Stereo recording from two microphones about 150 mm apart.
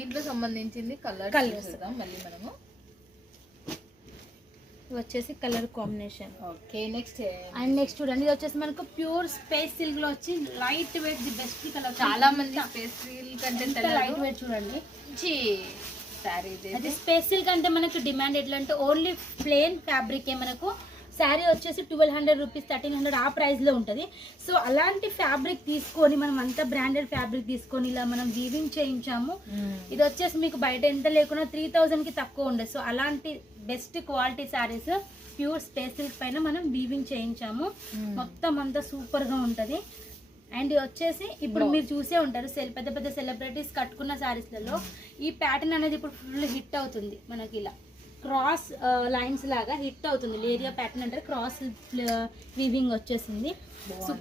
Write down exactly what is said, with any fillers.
దీంట్లో సంబంధించింది colour colours మళ్ళీ మనము వచ్చేసి colour combination. Okay next and next చూడండి ఇది వచ్చేసి మనకు ప్యూర్ స్పేస్ సిల్క్ లో వచ్చి light weight the best colour. చాలా మంది స్పేస్ సిల్క్ అంటే లైట్ వెయిట్ చూడండి మంచి సారీ. అది స్పేస్ సిల్క్ అంటే మనకు డిమాండ్ ఎట్లా అంటే ఓన్లీ ప్లెయిన్ ఫ్యాబ్రికే మనకు శారీ వచ్చేసి twelve hundred rupees thirteen hundred ఆ ప్రైస్లో ఉంటుంది. సో అలాంటి ఫ్యాబ్రిక్ తీసుకొని మనం అంతా బ్రాండెడ్ ఫ్యాబ్రిక్ తీసుకొని ఇలా మనం వీవింగ్ చేయించాము. ఇది వచ్చేసి మీకు బయట ఎంత లేకున్నా త్రీ థౌజండ్కి తక్కువ ఉండదు. సో అలాంటి best quality saris pure space silk పైన మనం వీవింగ్ చేయించాము. మొత్తం అంతా సూపర్గా ఉంటుంది. అండ్ వచ్చేసి ఇప్పుడు మీరు చూసే ఉంటారు సెల్ పెద్ద పెద్ద సెలబ్రిటీస్ కట్టుకున్న శారీస్లలో ఈ ప్యాటర్న్ అనేది ఇప్పుడు ఫుల్ హిట్ అవుతుంది. మనకి ఇలా క్రాస్ లైన్స్ లాగా హిట్ అవుతుంది. లేరియా ప్యాటర్న్ అంటే క్రాస్ వీవింగ్ వచ్చేసింది.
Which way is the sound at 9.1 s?
20° left (ahead or behind).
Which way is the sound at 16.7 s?
30° left (ahead or behind).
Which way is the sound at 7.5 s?
5° right (ahead or behind).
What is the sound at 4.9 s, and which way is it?
A woman's voice, 10° left (ahead or behind).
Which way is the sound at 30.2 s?
25° left (ahead or behind).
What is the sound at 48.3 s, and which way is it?
A woman's voice, 25° left (ahead or behind).